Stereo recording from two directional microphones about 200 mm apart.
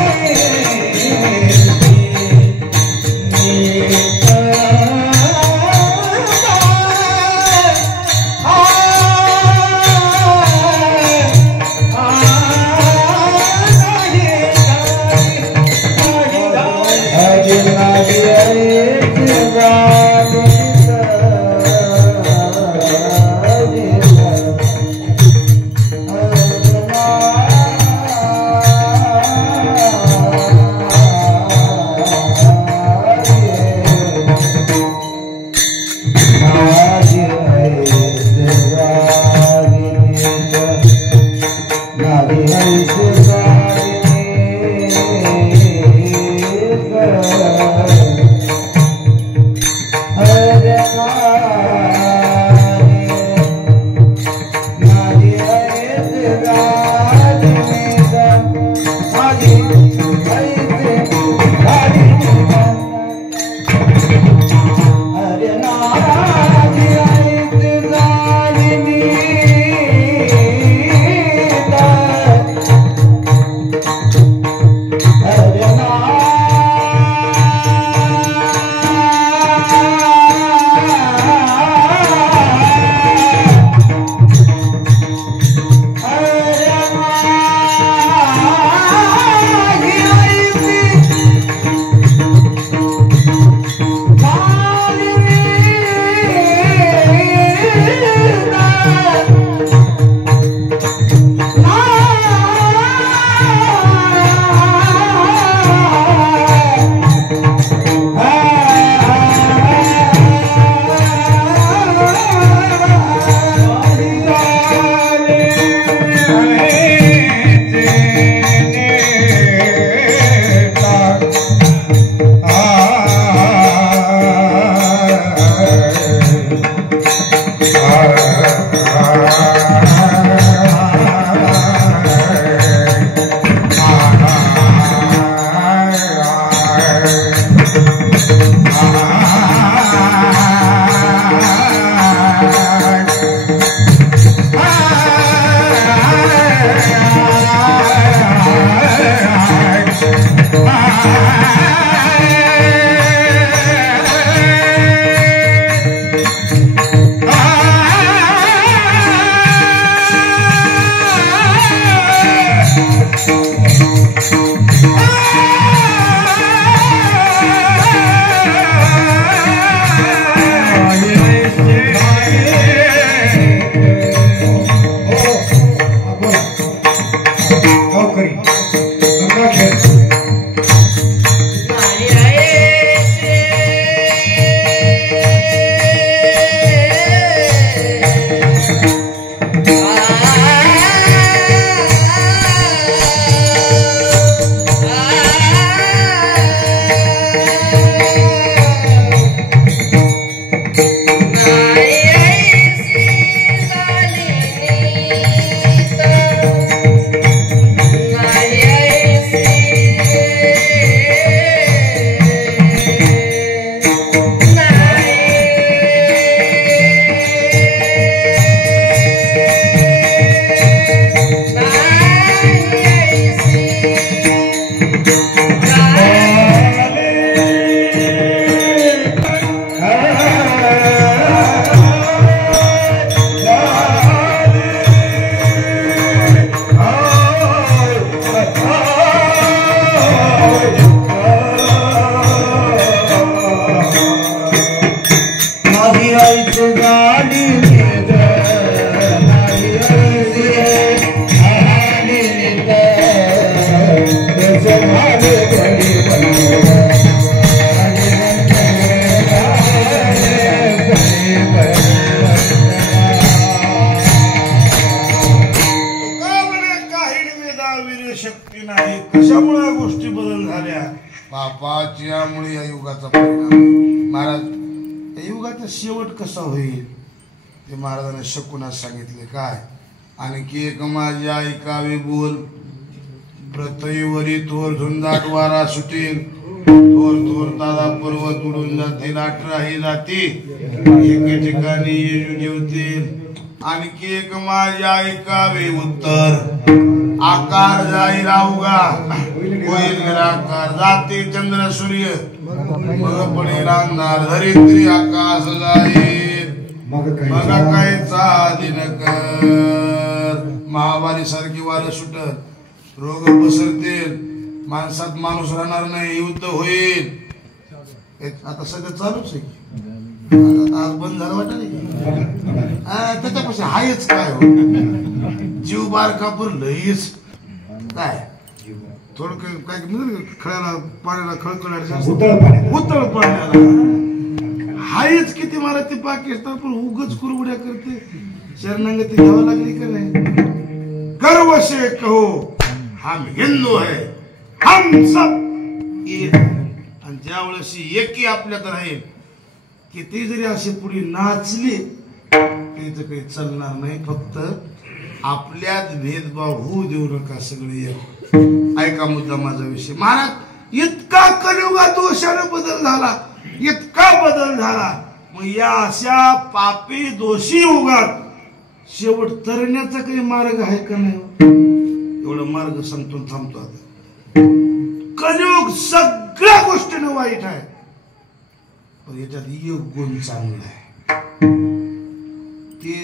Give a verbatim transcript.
कशामुळे गोष्टी बदल झाल्या पापाच्यामुळे या युगाचा परिणाम। महाराज या युगाचा शेवट कसा होईल ते महाराजांनी शकुनात सांगितले। काय आणखी एक माझे ऐकावे बोल, पृथ्वीवरी थोर झुंजाट वारा सुटेल, थोर थोर दादा पर्वत उडून जातील, अठराही जाती एके ठिकाणी येऊन जेवतील। आणखी एक माझे ऐकावे उत्तर, आकार जाईल अवघा होईल निराकार, जाते चंद्र सूर्य मग पडेल अंधार, धरित्री आकाश जाईल मग कायचा दिनकर, महावारी सारखी वारं सुटत, रोग पसरतील, माणसात माणूस राहणार नाही, युद्ध होईल। आता सगळं चालूच आहे, आज बंद झालं वाटत त्याच्यापासून हायच काय हो, जीव बारका लईच काय थोडं काय खळ्याला पाण्याला खळखळायला उतळ पाण्याला हायच किती मला ते पाकिस्तान पण उगच कुरबुड्या करते, शरणागती घ्यावं लागली का नाही। गर्व से कहो हम हिंदू है, हम सब एक, आणि ज्या वेळेस एकी आपल्यात राहील की ती जरी अशी पुढे नाचली त्याचं काही चालणार नाही, फक्त आपल्यात भेदभाव होऊ देऊ नका सगळे। ऐका मुद्दा माझा विषय, महाराज इतका कलियुगात दोषाने बदल झाला, इतका बदल झाला, मग या अशा पापी दोषी युगात शेवट तरण्याचा काही मार्ग आहे का नाही? एवढा मार्ग सांगतो थांबतो आता। कलियुग सगळ्या गोष्टीने वाईट आहे, पण याच्यात एक गुण चांगला आहे, ते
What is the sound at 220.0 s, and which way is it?
Music, 45° left (ahead or behind).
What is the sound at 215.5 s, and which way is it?
Music, 50° left (ahead or behind).